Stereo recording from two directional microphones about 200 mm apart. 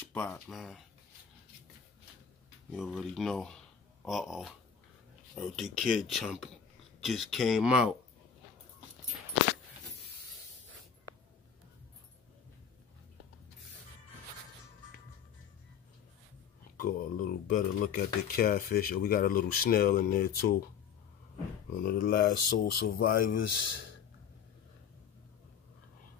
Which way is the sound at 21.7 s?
50° left (ahead or behind).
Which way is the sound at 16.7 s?
45° left (ahead or behind).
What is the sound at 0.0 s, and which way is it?
Speech, 5° left (ahead or behind).